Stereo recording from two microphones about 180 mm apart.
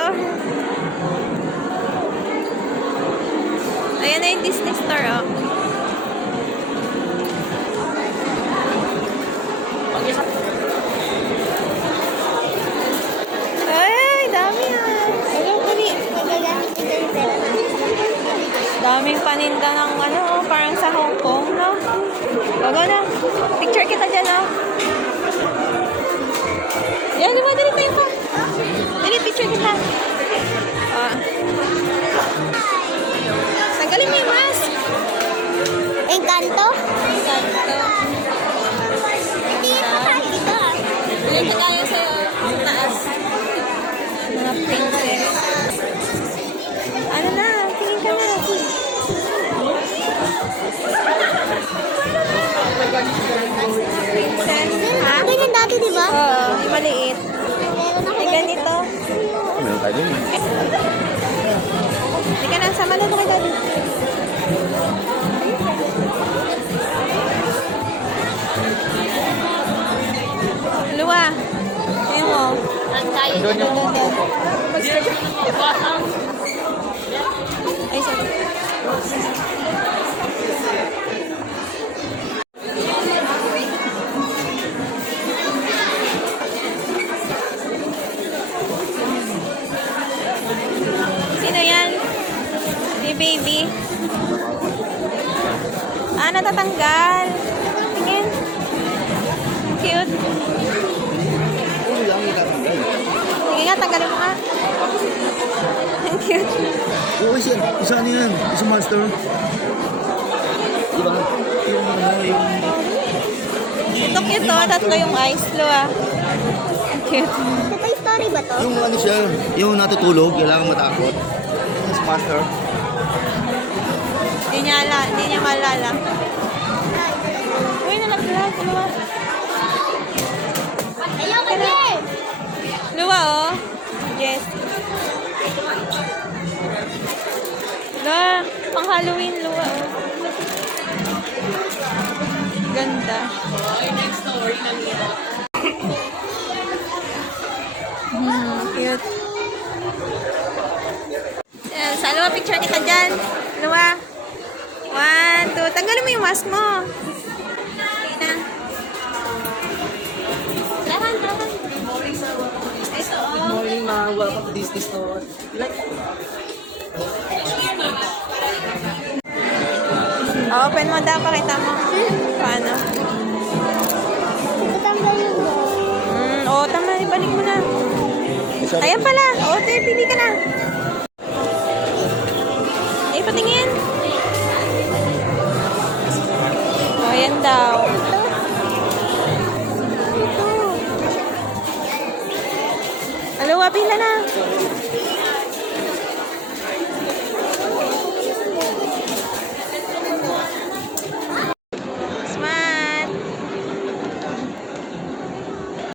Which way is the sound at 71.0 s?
10° left (ahead or behind).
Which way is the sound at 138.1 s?
5° left (ahead or behind).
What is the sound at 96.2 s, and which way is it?
Speech, centre (ahead or behind).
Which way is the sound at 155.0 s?
5° left (ahead or behind).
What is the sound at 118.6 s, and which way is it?
Speech, 25° left (ahead or behind).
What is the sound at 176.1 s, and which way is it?
Music, 5° left (ahead or behind).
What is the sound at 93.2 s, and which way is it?
Speech, 5° left (ahead or behind).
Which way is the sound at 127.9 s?
25° right (ahead or behind).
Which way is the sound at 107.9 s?
75° left (ahead or behind).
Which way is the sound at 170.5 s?
10° right (ahead or behind).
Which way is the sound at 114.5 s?
5° left (ahead or behind).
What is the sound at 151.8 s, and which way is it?
A woman's voice, centre (ahead or behind).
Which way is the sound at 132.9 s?
5° left (ahead or behind).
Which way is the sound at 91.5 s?
5° left (ahead or behind).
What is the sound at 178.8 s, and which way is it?
Speech, 5° right (ahead or behind).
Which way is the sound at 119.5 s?
60° left (ahead or behind).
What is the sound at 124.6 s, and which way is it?
A woman's voice, 5° right (ahead or behind).